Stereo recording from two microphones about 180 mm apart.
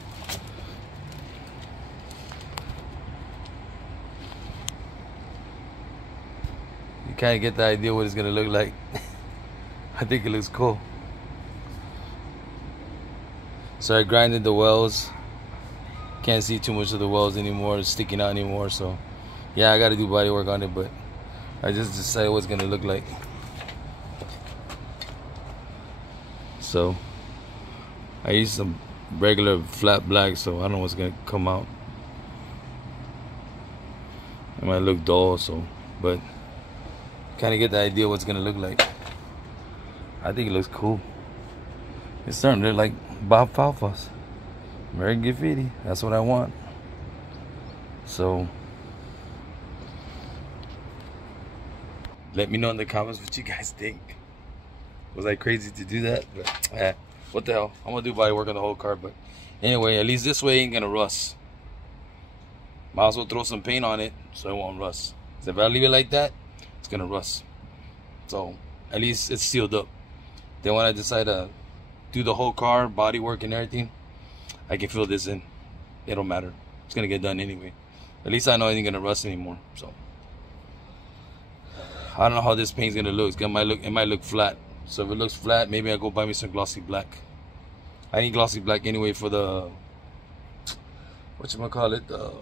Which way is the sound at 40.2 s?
10° right (ahead or behind).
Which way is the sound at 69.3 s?
10° right (ahead or behind).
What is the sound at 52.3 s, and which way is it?
Speech, 10° right (ahead or behind).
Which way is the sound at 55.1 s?
10° right (ahead or behind).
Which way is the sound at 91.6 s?
25° right (ahead or behind).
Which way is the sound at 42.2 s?
15° right (ahead or behind).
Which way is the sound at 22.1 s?
30° right (ahead or behind).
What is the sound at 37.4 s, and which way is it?
Speech, 25° right (ahead or behind).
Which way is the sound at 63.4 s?
10° right (ahead or behind).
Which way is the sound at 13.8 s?
15° right (ahead or behind).